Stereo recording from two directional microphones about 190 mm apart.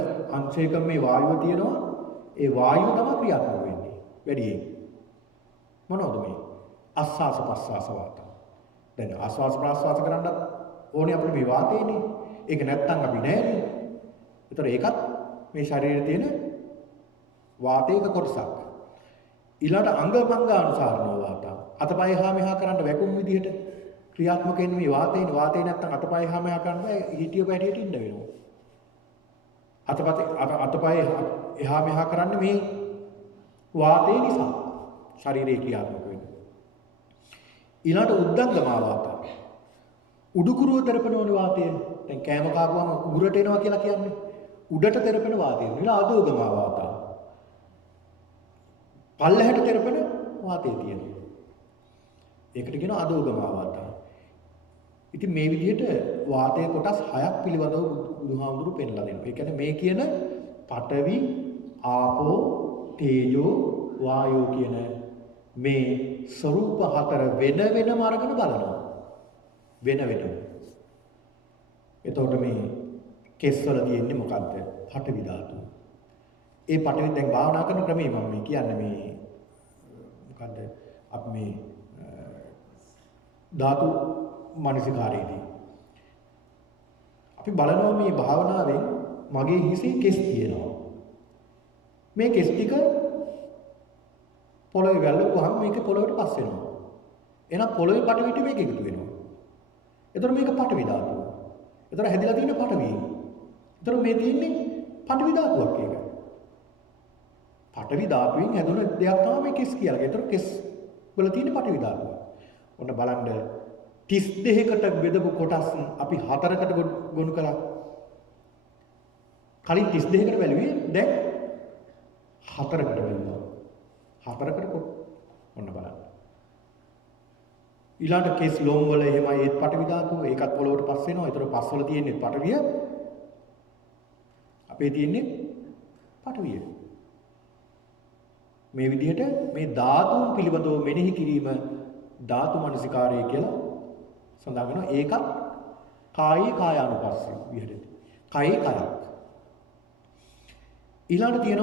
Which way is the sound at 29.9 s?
45° left (ahead or behind).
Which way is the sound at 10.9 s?
45° left (ahead or behind).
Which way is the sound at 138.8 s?
45° left (ahead or behind).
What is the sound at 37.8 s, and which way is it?
A man's voice, 45° left (ahead or behind).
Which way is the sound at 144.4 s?
45° left (ahead or behind).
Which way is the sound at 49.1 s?
45° left (ahead or behind).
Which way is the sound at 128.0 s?
45° left (ahead or behind).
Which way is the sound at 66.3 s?
45° left (ahead or behind).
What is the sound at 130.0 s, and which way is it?
A man's voice, 45° left (ahead or behind).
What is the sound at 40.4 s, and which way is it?
A man's voice, 45° left (ahead or behind).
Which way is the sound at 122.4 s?
45° left (ahead or behind).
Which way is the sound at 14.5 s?
45° left (ahead or behind).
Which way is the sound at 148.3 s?
50° left (ahead or behind).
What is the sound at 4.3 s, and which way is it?
A man's voice, 45° left (ahead or behind).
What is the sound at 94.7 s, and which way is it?
A man's voice, 45° left (ahead or behind).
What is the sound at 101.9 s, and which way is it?
A man's voice, 45° left (ahead or behind).